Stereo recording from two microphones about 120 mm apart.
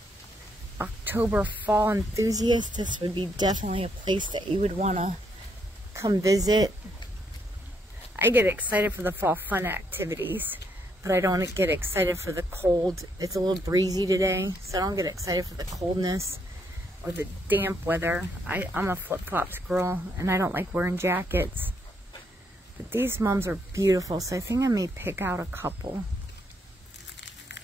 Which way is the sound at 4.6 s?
65° right (ahead or behind).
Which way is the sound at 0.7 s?
15° right (ahead or behind).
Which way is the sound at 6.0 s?
30° right (ahead or behind).